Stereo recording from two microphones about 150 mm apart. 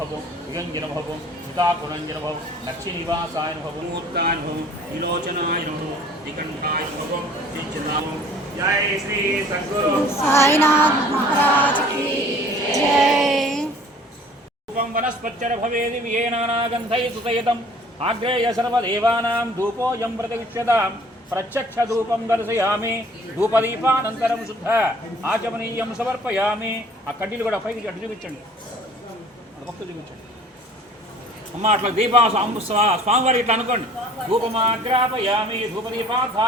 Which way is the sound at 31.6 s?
50° right (ahead or behind).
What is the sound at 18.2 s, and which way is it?
A man's voice, 30° right (ahead or behind).